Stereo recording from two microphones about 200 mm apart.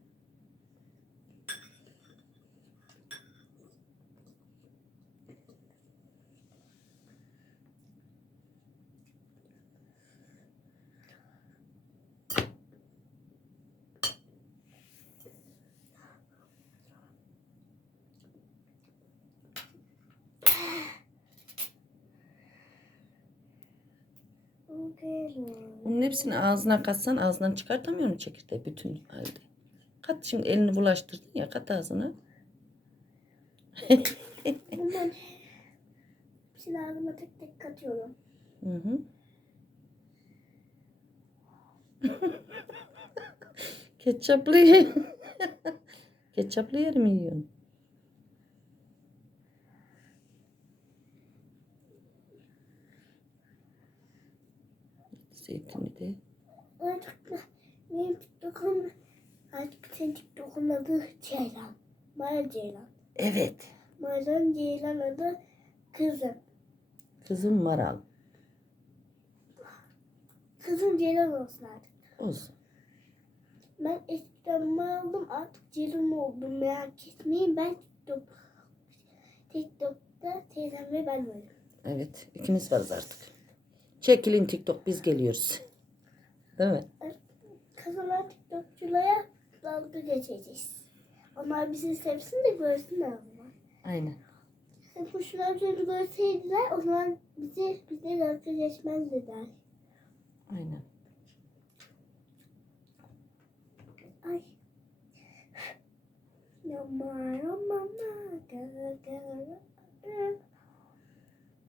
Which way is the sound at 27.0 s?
55° right (ahead or behind).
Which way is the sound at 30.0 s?
60° right (ahead or behind).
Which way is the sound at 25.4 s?
20° right (ahead or behind).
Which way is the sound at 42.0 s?
65° right (ahead or behind).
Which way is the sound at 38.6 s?
70° right (ahead or behind).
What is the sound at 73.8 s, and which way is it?
A child's voice, 20° right (ahead or behind).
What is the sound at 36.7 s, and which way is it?
A child's voice, 15° right (ahead or behind).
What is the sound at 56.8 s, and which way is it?
A child's voice, 15° right (ahead or behind).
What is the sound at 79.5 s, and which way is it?
A child's voice, 20° right (ahead or behind).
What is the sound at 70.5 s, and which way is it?
A child's voice, 20° right (ahead or behind).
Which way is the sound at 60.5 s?
20° right (ahead or behind).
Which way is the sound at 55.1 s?
25° right (ahead or behind).